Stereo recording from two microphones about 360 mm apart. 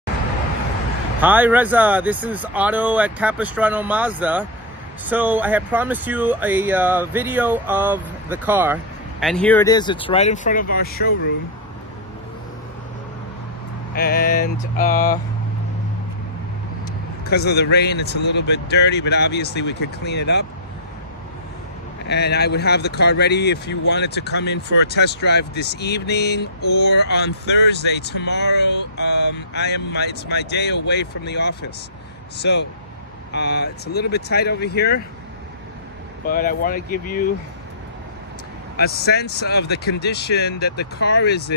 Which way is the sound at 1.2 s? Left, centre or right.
Centre.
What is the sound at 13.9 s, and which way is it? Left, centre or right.
Speech, left.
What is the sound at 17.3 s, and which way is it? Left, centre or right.
Speech, left.